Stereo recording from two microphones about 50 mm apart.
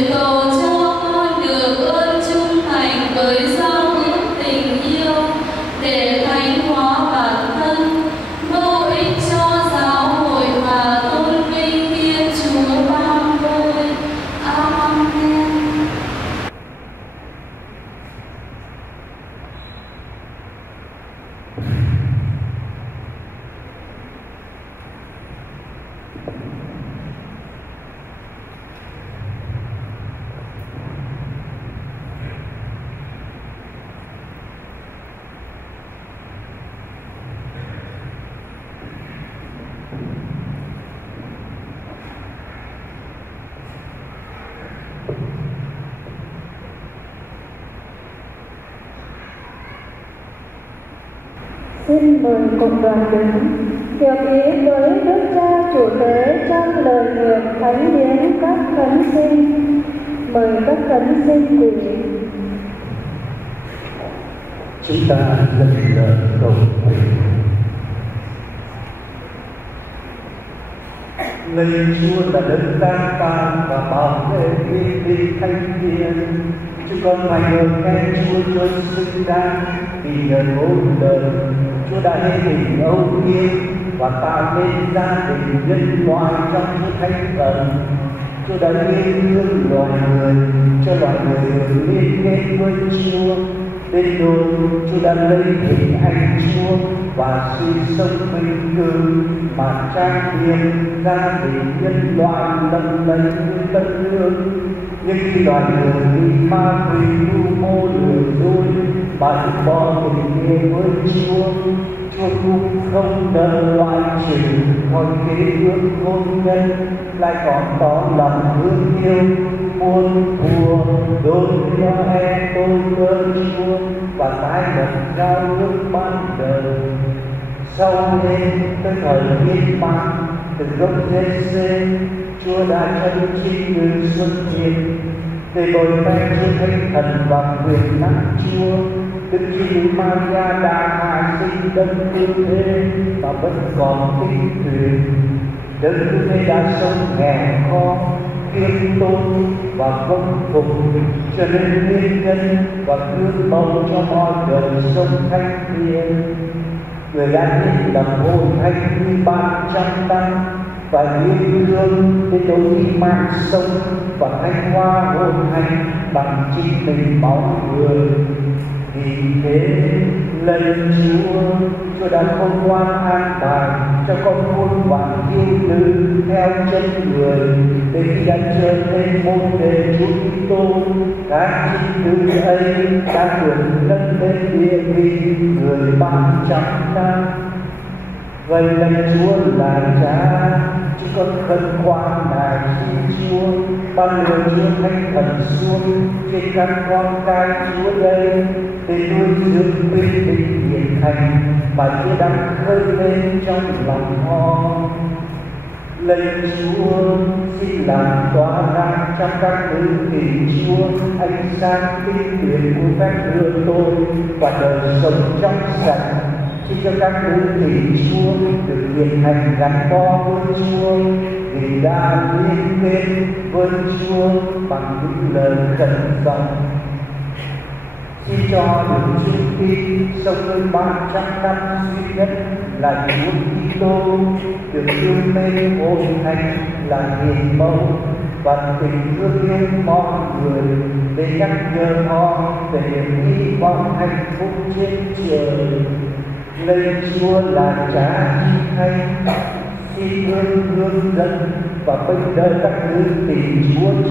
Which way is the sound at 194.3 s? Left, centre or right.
Right.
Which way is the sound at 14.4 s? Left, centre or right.
Centre.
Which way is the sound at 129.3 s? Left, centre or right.
Left.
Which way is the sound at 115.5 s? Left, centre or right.
Right.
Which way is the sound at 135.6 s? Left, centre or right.
Right.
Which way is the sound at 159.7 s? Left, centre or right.
Right.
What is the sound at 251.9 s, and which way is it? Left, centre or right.
Mantra, right.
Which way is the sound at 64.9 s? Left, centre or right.
Right.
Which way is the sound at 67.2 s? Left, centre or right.
Right.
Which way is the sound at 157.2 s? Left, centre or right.
Right.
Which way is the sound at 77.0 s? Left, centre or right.
Right.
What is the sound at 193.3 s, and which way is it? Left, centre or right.
A man's voice, right.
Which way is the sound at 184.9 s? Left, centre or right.
Right.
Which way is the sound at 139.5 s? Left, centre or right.
Right.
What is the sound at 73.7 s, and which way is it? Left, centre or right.
A man's voice, right.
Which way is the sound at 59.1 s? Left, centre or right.
Right.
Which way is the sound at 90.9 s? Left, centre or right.
Right.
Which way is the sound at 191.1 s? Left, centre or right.
Right.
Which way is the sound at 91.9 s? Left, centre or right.
Right.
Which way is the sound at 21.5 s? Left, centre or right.
Right.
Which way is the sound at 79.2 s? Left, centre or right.
Right.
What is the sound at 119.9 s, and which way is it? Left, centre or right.
Mantra, right.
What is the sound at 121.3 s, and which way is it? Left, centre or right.
Mantra, right.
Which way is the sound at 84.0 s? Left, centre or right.
Right.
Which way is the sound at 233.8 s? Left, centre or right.
Right.